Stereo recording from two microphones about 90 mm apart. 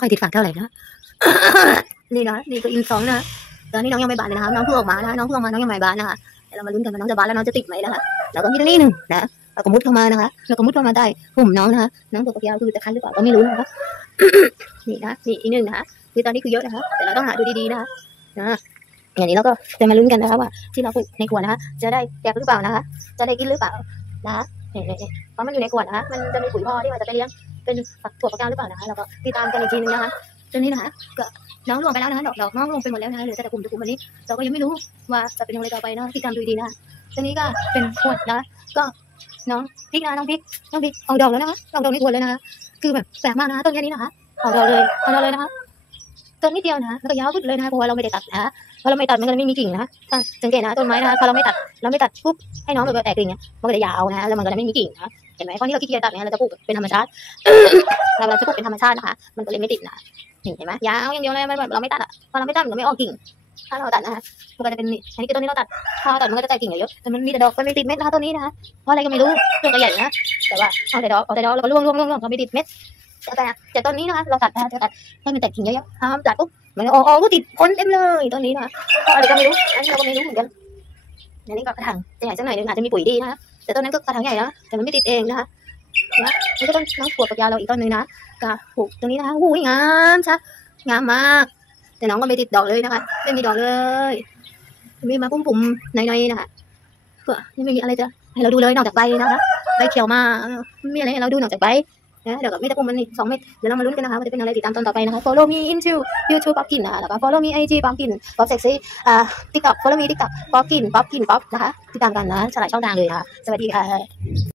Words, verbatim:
ค่อยติดฝากเท่าไหร่นะนี่นะนี่ก็อินสองนะตอนนี้น้องยังไม่บานเลยนะคะน้องเพิ่งออกมานะน้องเพิ่งออกมาน้องยังไม่บานนะคะแต่เรามาลุ้นกันว่าน้องจะบานแล้วน้องจะติดไหมนะคะแล้วก็มีตรงนี้หนึ่งนะเราก็มุดเข้ามานะคะเราก็มุดเข้ามาได้หุ่มน้องนะคะน้องตัวกับยาวคือจะคันหรือเปล่าก็ไม่รู้นะคะนี่นะนี่อีกหนึ่งนะคะคือตอนนี้คือเยอะนะคะแต่เราต้องหาดูดีๆนะคะนะอย่างนี้เราก็จะมาลุ้นกันนะคะว่าที่เราปลูกในขวดนะคะจะได้แตกหรือเปล่านะคะจะได้กินหรือเปล่านะคะเนี่ยเพราะมันอยู่ในขวดนะคะมันจะมีปุ๋ยพอที่ว่าจะไปเลี้ยงเป็นฝักถั่วฝักยาวหรือเปล่านะคะเราก็ติดตามกันอีกทีนึงนะคะตอนนี้นะคะก็น้องรวมไปแล้วนะคะดอกดอกน้องรวมไปหมดแล้วนะคะเหลือแต่กลุ่มตะกลุ่มวันนี้เราก็ยังไม่รู้ว่าจะเป็นยังไงต่อไปนะติดตามดูดีนะคะตอนนี้ก็เป็นขวดนะก็น้องพริกนะน้องพริกน้องพริกออกดอกแล้วนะคะออกดอกในขวดเลยนะคะคือแบบแปลกมากนะคะต้นแค่นี้นะคะออกดอกเลยออกดอกเลยนะคะต้นนิดเดียวนะแล้วก็ยาวขึ้นเลยนะคะเพราะว่าเราไม่ได้ตัดนะเพราะเราไม่ตัดมันก็ไม่มีกิ่งนะสังเกตนะต้นไม้นะคะพอเราไม่ตัดเราไม่ตัดปุ๊บให้น้องเราแตกกิ่งเนี่ยมันก็จะยาวนะแล้วมันก็จะไม่มีกิ่งนะเห็นไหมเพราะที่เราขี้เกียจตัดเนี่ยเราจะปลูกเป็นธรรมชาติเราเราจะปลูกเป็นธรรมชาตินะคะมันก็เลยไม่ติดนะเห็นไหมยาวอย่างเดียวเลยมันเราไม่ตัดอ่ะพอเราไม่ตัดมันก็ไม่ออกกิ่งถ้าเราตัดนะคะมันก็จะเป็นนี่อันนี้คือต้นนี้เราตัดพอตัดมันก็จะแตกกิ่งเยอะแต่มันมีแต่ดอกมันไม่ติดเม็ดนะคะต้นนี้นะคะเพราะอะไรก็ไม่รู้ต้นก็ใหญ่นะแต่ว่าเอาแต่ดอกเอาแต่ดอกแล้วก็ร่วงร่วงร่วงร่วงก็ไม่ติดเม็ดแต่แต่ต้นนี้นะคะเราตัดนะคะจะตัดให้มันแตกกิ่งเยอะๆห้ามตัดปุ๊บมันออกออกก็ติดพ้นเต็มเลยต้นนี้นะอะไรก็ไม่รู้อันนี้เราก็ไม่รู้เหมือนกันอันนี้ก็กระถางจะใหญ่สักหน่อยนึงอาจจะมีปุ๋ยดีนะแต่ต้นนั้นก็กระถางใหญ่แล้วแต่มันไม่ติดเองนะคะนะนี่ก็ต้นน้องถั่วฝักยาวเราอีกต้นนึงนะก็ปลูกตรงนี้นะคะหูยงามซะงามมากแต่น้องก็ไม่ติดดอกเลยนะคะไม่มีดอกเลยมีมาปุ่มๆหน่อยๆนะคะก็ไม่มีอะไรจะให้เราดูเลยนอกจากใบนะคะใบเขียวมาไม่มีอะไรให้เราดูนอกจากใบนะเดี๋ยวกับไม่ตะกุ่มมันนี่สองเม็ดเดี๋ยวเรามาลุ้นกันนะคะว่าจะเป็นอะไรติดตามตอนต่อไปนะคะ follow me into YouTube ป๊อปกินนะคะแล้วก็ follow me ไอ จี ป๊อปกินป๊อปเซ็กซี่อ่า TikTok follow me TikTok ป๊อปกินป๊อปกินป๊อปนะคะติดตามกันนะหลายช่องทางเลยนะคะสวัสดีค่ะ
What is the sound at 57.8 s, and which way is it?
A woman's voice, 10° right (ahead or behind).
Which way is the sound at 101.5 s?
10° right (ahead or behind).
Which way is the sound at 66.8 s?
70° left (ahead or behind).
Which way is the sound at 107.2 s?
20° right (ahead or behind).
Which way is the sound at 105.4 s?
20° right (ahead or behind).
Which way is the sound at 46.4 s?
Centre (ahead or behind).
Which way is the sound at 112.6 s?
20° right (ahead or behind).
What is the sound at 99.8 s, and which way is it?
Chicken, 30° left (ahead or behind).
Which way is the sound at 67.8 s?
5° right (ahead or behind).